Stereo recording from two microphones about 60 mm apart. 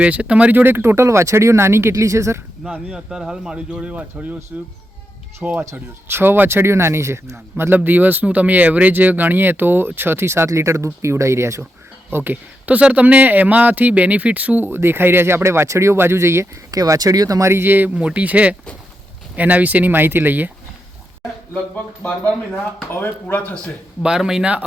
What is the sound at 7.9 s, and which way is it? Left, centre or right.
Speech, right.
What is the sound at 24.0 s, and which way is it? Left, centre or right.
Speech, centre.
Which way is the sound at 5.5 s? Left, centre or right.
Right.